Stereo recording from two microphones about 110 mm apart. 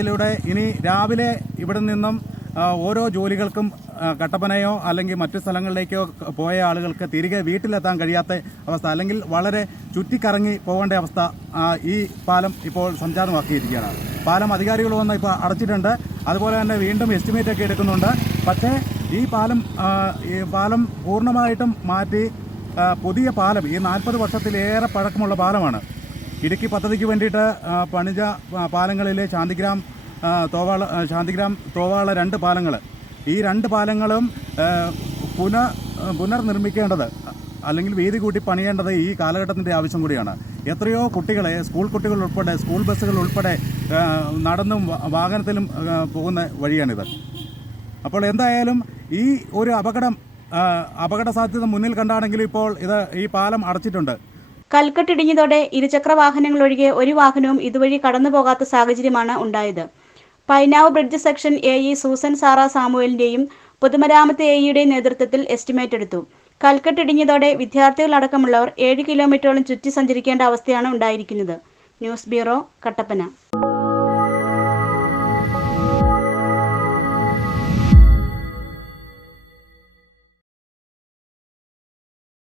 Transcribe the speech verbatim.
ഇതിലൂടെ ഇനി രാവിലെ ഇവിടെ നിന്നും ഓരോ ജോലികൾക്കും കട്ടപ്പനയോ അല്ലെങ്കിൽ മറ്റു സ്ഥലങ്ങളിലേക്കോ പോയ ആളുകൾക്ക് തിരികെ വീട്ടിലെത്താൻ കഴിയാത്ത അവസ്ഥ, അല്ലെങ്കിൽ വളരെ ചുറ്റിക്കറങ്ങി പോകേണ്ട അവസ്ഥ ഈ പാലം ഇപ്പോൾ സംജാതമാക്കിയിരിക്കുകയാണ്. പാലം അധികാരികൾ വന്ന് ഇപ്പോൾ അടച്ചിട്ടുണ്ട്. അതുപോലെ തന്നെ വീണ്ടും എസ്റ്റിമേറ്റ് ഒക്കെ എടുക്കുന്നുണ്ട്. പക്ഷേ ഈ പാലം ഈ പാലം പൂർണ്ണമായിട്ടും മാറ്റി പുതിയ പാലം, ഈ നാൽപ്പത് വർഷത്തിലേറെ പഴക്കമുള്ള പാലമാണ്. ഇടുക്കി പദ്ധതിക്ക് വേണ്ടിയിട്ട് പണിത പാലങ്ങളിലെ ശാന്തിഗ്രാം തോവാള ശാന്തിഗ്രാം തോവാള രണ്ട് പാലങ്ങൾ, ഈ രണ്ട് പാലങ്ങളും പുനഃ പുനർനിർമ്മിക്കേണ്ടത് അല്ലെങ്കിൽ വീതി കൂട്ടി പണിയേണ്ടത് ഈ കാലഘട്ടത്തിൻ്റെ ആവശ്യം കൂടിയാണ്. എത്രയോ കുട്ടികളെ, സ്കൂൾ കുട്ടികൾ ഉൾപ്പെടെ, സ്കൂൾ ബസ്സുകൾ ഉൾപ്പെടെ നടന്നും വാഹനത്തിലും പോകുന്ന വഴിയാണിത്. അപ്പോൾ എന്തായാലും ഈ ഒരു അപകടം അപകട സാധ്യത മുന്നിൽ കണ്ടാണെങ്കിലും ഇപ്പോൾ ഇത് ഈ പാലം അടച്ചിട്ടുണ്ട്. കൽക്കെട്ടിടിഞ്ഞതോടെ ഇരുചക്ര വാഹനങ്ങൾ ഒഴികെ ഒരു വാഹനവും ഇതുവഴി കടന്നു പോകാത്ത സാഹചര്യമാണ് ഉണ്ടായത്. Painavu bridge section A E Susan Sara സാമുവലിന്റെയും പൊതുമരാമത്ത് എ ഇയുടെയും നേതൃത്വത്തിൽ എസ്റ്റിമേറ്റ് എടുത്തു. കൽക്കെട്ടിടിഞ്ഞതോടെ വിദ്യാർത്ഥികളടക്കമുള്ളവർ ഏഴ് കിലോമീറ്ററോളം ചുറ്റി സഞ്ചരിക്കേണ്ട അവസ്ഥയാണ് ഉണ്ടായിരിക്കുന്നത്. News bureau, Kattappana.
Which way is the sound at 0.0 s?
20° left (ahead or behind).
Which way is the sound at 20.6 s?
25° left (ahead or behind).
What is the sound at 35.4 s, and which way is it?
Speech, 25° left (ahead or behind).